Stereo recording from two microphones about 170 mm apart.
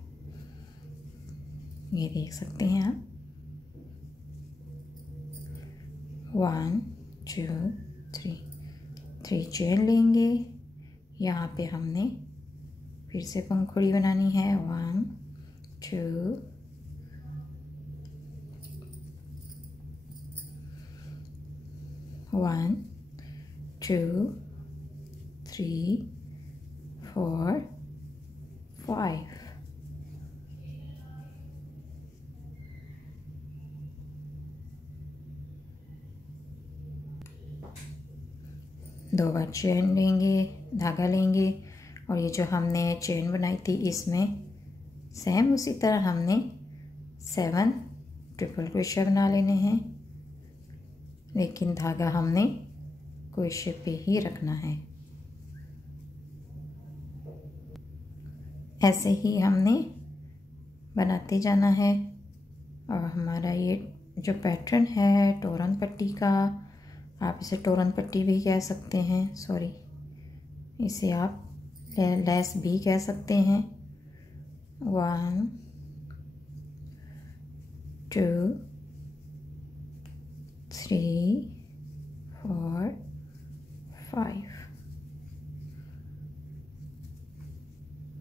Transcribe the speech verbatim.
ये देख सकते हैं आप, one two three, three chain लेंगे। यहाँ पे हमने फिर से पंखुड़ी बनानी है, one two one two three four five, दो बार चेन लेंगे, धागा लेंगे और ये जो हमने चेन बनाई थी इसमें सेम उसी तरह हमने सेवन ट्रिपल क्रोशिया बना लेने हैं, लेकिन धागा हमने क्रोशिया पे ही रखना है। ऐसे ही हमने बनाते जाना है और हमारा ये जो पैटर्न है तोरण पट्टी का, आप इसे तोरण पट्टी भी कह सकते हैं, सॉरी इसे आप लेस भी कह सकते हैं। One two three four five,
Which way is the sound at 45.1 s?
20° left (ahead or behind).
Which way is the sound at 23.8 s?
20° left (ahead or behind).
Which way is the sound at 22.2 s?
20° left (ahead or behind).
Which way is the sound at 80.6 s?
20° left (ahead or behind).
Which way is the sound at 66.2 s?
20° left (ahead or behind).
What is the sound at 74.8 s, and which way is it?
Speech, 20° left (ahead or behind).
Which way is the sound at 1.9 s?
20° left (ahead or behind).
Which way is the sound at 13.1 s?
20° left (ahead or behind).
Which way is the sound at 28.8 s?
20° left (ahead or behind).